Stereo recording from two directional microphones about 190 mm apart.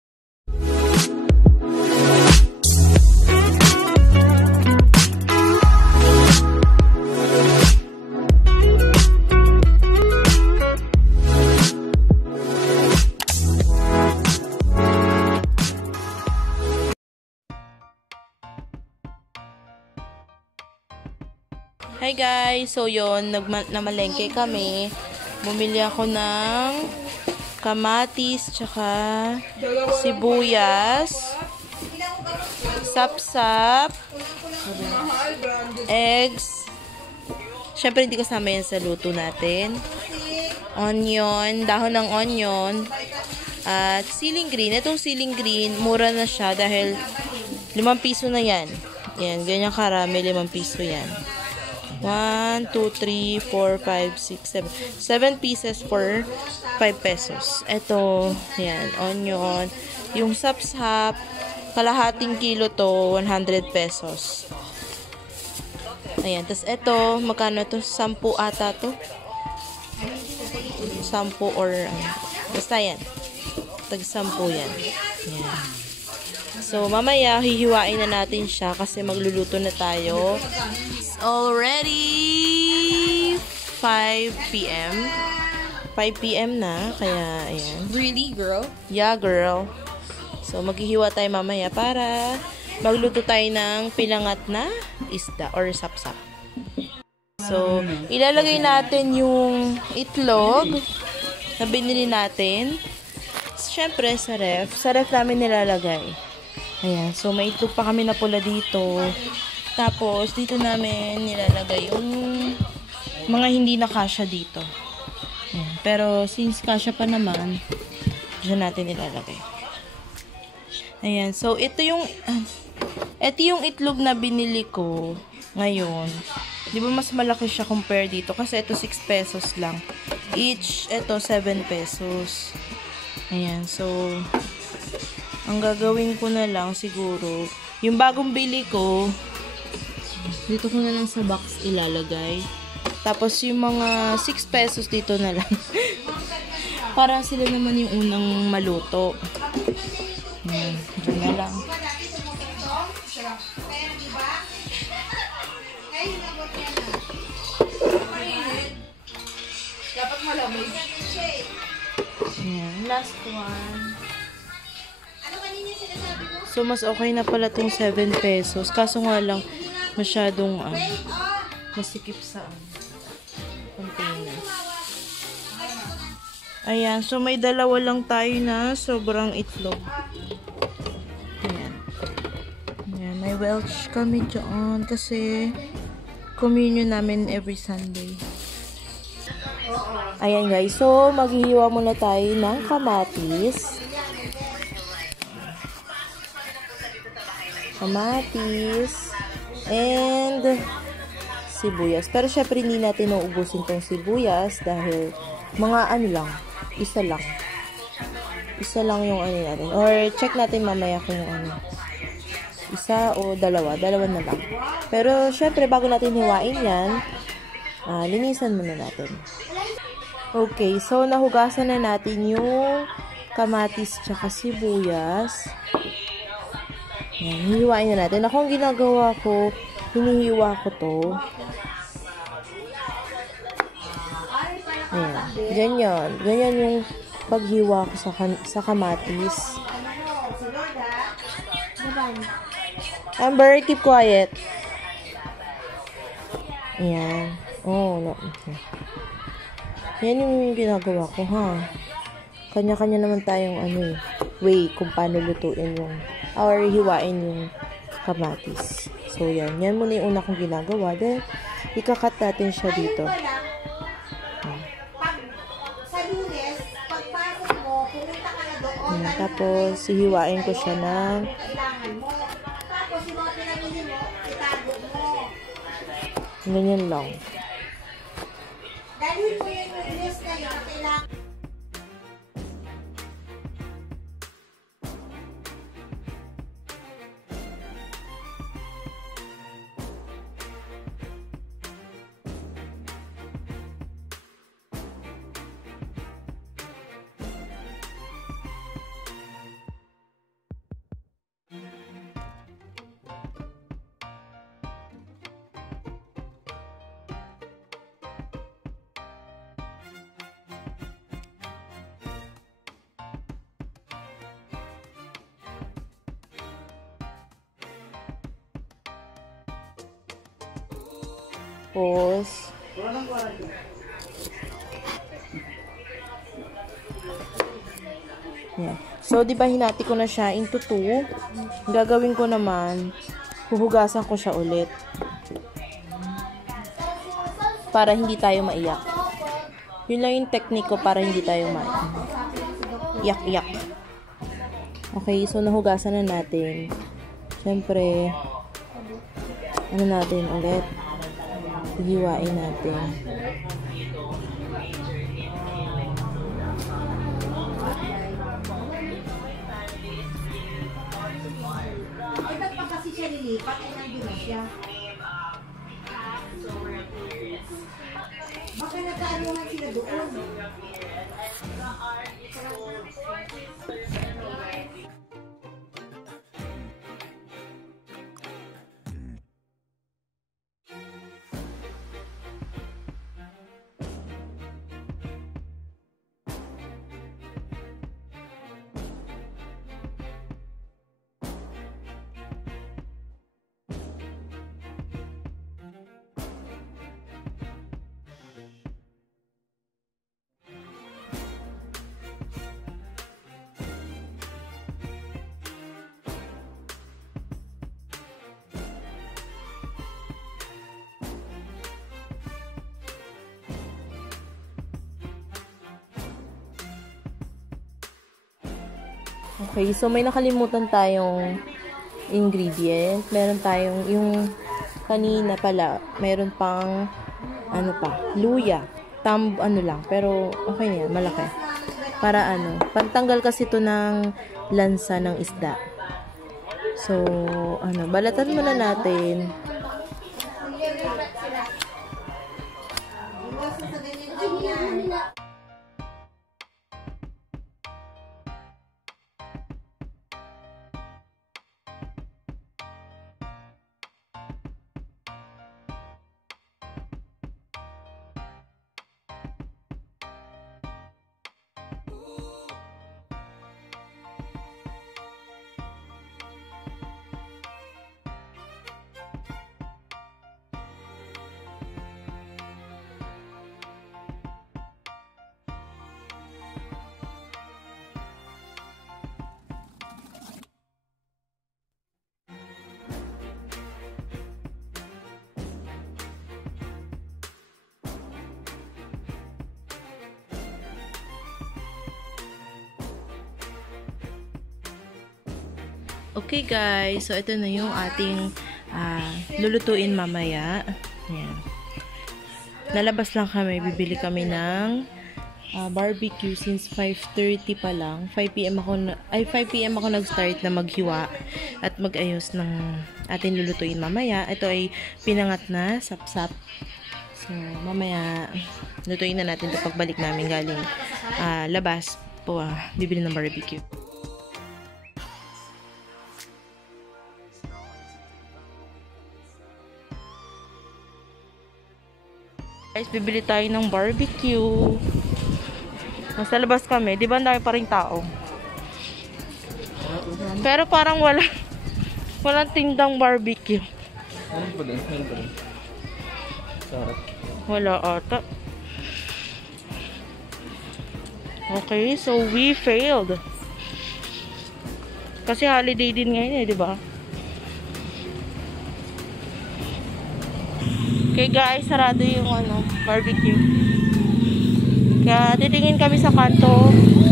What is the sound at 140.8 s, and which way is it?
Speech, 45° right (ahead or behind).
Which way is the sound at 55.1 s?
Centre (ahead or behind).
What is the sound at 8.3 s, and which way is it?
Music, centre (ahead or behind).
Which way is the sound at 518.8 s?
5° right (ahead or behind).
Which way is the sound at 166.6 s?
15° right (ahead or behind).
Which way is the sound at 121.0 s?
10° right (ahead or behind).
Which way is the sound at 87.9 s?
35° right (ahead or behind).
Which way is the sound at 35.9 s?
Centre (ahead or behind).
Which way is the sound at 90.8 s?
Centre (ahead or behind).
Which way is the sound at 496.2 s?
5° right (ahead or behind).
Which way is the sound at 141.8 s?
30° right (ahead or behind).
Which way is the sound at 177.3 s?
10° right (ahead or behind).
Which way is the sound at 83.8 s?
Centre (ahead or behind).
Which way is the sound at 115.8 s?
10° right (ahead or behind).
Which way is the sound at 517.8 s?
20° right (ahead or behind).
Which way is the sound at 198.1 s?
10° right (ahead or behind).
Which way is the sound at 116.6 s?
35° right (ahead or behind).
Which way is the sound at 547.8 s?
5° right (ahead or behind).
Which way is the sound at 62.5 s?
5° right (ahead or behind).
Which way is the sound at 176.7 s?
25° right (ahead or behind).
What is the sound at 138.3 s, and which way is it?
Music, 20° right (ahead or behind).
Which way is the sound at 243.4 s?
5° left (ahead or behind).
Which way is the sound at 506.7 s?
25° right (ahead or behind).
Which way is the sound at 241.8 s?
50° right (ahead or behind).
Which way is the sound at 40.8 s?
5° right (ahead or behind).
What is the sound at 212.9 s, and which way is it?
Speech, 10° right (ahead or behind).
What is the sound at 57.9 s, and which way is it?
Speech, 10° right (ahead or behind).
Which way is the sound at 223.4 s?
Centre (ahead or behind).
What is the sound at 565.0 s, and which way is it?
Speech, 5° right (ahead or behind).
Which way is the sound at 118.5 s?
5° left (ahead or behind).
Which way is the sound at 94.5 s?
5° right (ahead or behind).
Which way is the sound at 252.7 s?
15° left (ahead or behind).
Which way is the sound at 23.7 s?
10° right (ahead or behind).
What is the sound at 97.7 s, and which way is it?
A woman's voice, centre (ahead or behind).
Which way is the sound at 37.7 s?
5° right (ahead or behind).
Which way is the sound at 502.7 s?
5° right (ahead or behind).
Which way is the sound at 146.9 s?
35° right (ahead or behind).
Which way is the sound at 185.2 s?
Centre (ahead or behind).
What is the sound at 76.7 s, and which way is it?
Speech, centre (ahead or behind).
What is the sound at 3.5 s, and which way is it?
Music, centre (ahead or behind).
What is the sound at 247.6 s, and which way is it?
Speech, 10° left (ahead or behind).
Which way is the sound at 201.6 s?
10° right (ahead or behind).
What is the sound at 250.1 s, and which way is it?
A woman's voice, 5° left (ahead or behind).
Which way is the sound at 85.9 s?
Centre (ahead or behind).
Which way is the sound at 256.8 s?
10° left (ahead or behind).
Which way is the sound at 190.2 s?
10° right (ahead or behind).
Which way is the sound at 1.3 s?
Centre (ahead or behind).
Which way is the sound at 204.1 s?
10° right (ahead or behind).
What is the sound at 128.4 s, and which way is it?
Speech, 10° right (ahead or behind).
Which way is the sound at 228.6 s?
10° right (ahead or behind).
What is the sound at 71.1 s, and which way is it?
Speech, 5° left (ahead or behind).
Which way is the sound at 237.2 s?
Centre (ahead or behind).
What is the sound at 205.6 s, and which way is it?
Speech, 10° left (ahead or behind).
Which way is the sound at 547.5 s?
15° right (ahead or behind).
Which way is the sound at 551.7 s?
15° right (ahead or behind).